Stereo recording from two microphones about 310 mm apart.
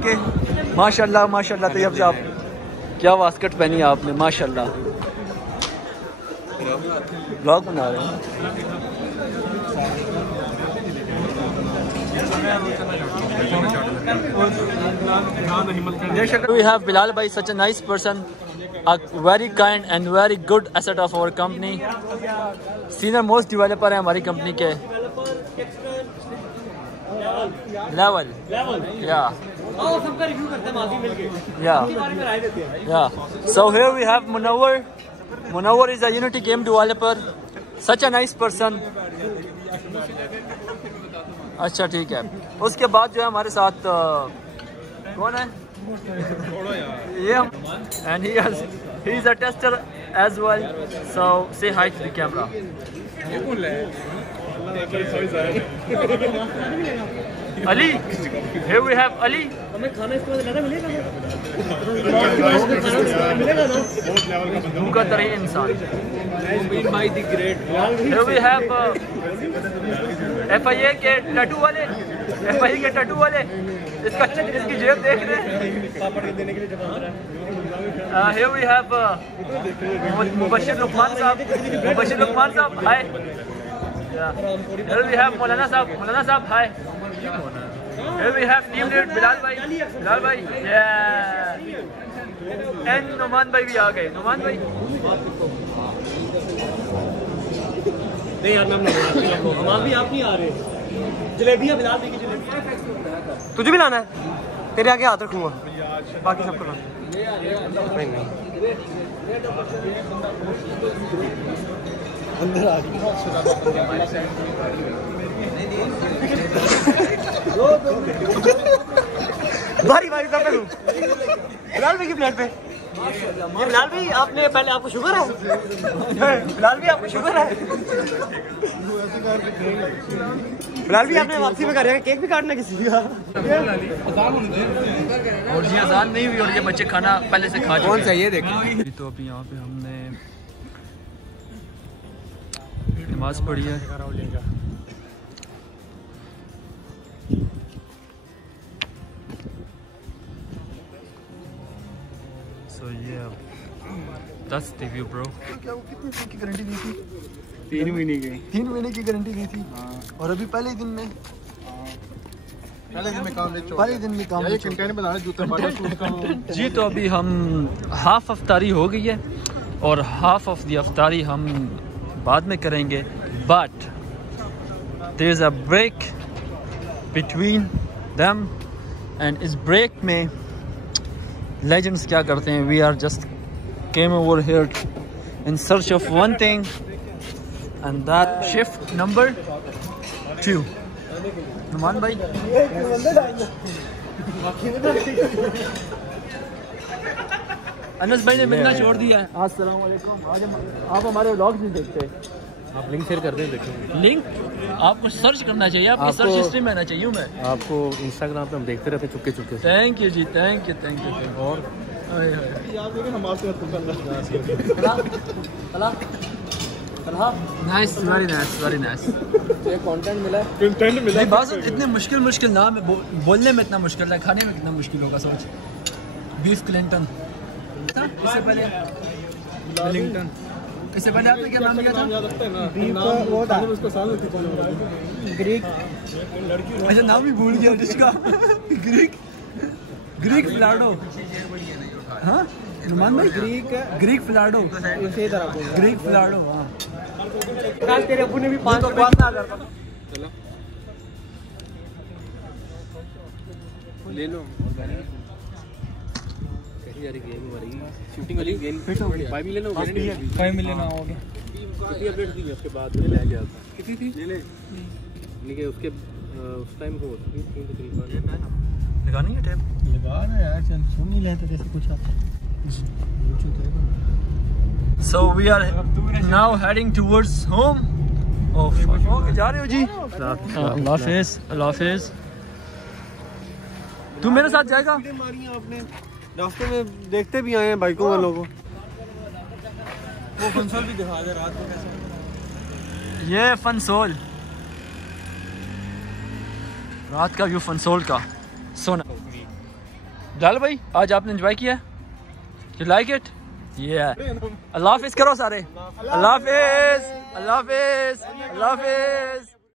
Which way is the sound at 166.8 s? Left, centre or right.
Centre.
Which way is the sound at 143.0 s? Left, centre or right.
Centre.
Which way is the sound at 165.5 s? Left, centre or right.
Centre.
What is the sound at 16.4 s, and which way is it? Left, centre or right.
A man's voice, centre.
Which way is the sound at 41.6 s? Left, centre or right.
Centre.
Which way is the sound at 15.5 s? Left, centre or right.
Centre.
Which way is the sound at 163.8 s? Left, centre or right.
Centre.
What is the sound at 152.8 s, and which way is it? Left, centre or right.
Music, centre.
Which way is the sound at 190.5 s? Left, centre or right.
Centre.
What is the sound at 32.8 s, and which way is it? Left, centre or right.
A man's voice, centre.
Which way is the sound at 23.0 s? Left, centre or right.
Centre.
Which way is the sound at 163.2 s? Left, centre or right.
Centre.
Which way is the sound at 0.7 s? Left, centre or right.
Centre.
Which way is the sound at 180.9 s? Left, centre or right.
Centre.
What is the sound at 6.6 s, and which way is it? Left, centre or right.
Speech, left.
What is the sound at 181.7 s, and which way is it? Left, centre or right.
Speech, centre.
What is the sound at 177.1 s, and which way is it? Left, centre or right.
A man's voice, centre.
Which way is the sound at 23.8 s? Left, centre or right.
Centre.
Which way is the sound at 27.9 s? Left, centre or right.
Centre.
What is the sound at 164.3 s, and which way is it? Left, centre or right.
Speech, centre.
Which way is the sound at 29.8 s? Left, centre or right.
Centre.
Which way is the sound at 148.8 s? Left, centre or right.
Left.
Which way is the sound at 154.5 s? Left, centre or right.
Centre.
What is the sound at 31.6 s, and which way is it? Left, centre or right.
A man's voice, centre.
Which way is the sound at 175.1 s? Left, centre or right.
Centre.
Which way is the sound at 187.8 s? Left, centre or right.
Centre.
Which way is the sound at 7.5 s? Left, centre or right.
Centre.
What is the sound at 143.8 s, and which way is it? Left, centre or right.
Speech, centre.